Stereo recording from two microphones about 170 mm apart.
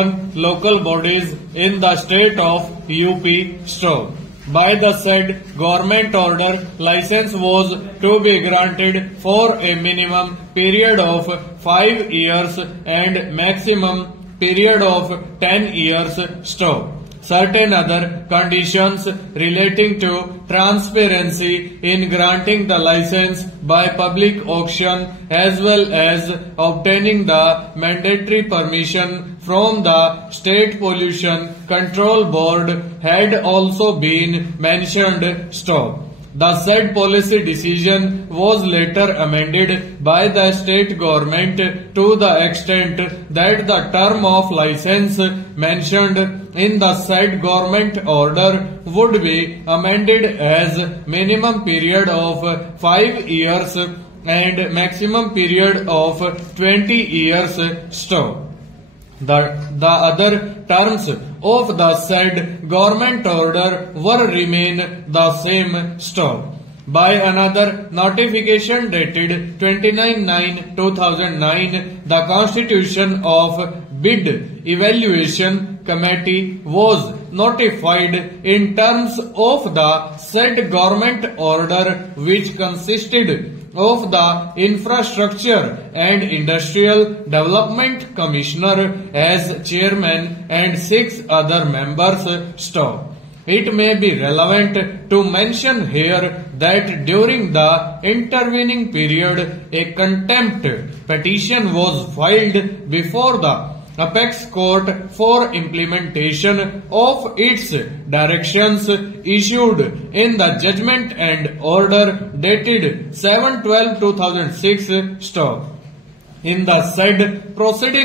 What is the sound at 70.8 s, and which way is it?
A man's voice, 40° right (ahead or behind).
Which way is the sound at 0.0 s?
40° right (ahead or behind).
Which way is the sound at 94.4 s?
40° right (ahead or behind).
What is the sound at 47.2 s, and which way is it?
A man's voice, 40° right (ahead or behind).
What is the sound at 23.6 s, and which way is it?
A man's voice, 40° right (ahead or behind).